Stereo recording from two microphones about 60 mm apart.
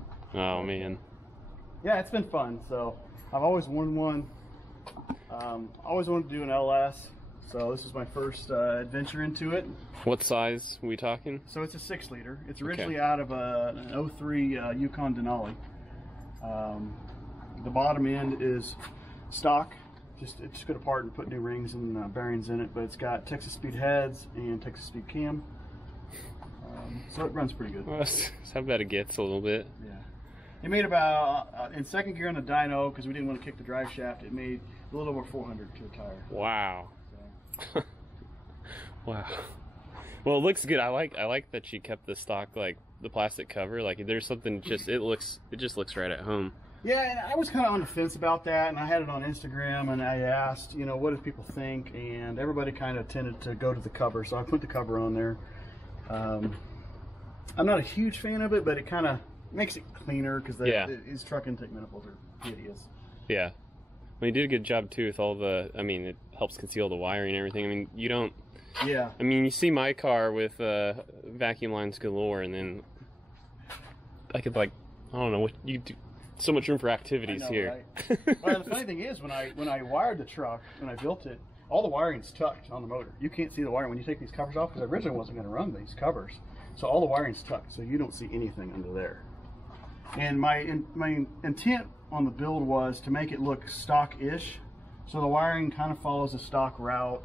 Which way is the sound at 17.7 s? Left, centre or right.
Left.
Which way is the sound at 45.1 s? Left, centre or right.
Centre.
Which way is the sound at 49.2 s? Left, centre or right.
Left.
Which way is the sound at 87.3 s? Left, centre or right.
Left.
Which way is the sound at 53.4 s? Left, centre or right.
Left.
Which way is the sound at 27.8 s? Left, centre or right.
Right.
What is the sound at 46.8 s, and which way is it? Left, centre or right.
A man's voice, left.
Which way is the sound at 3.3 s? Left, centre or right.
Left.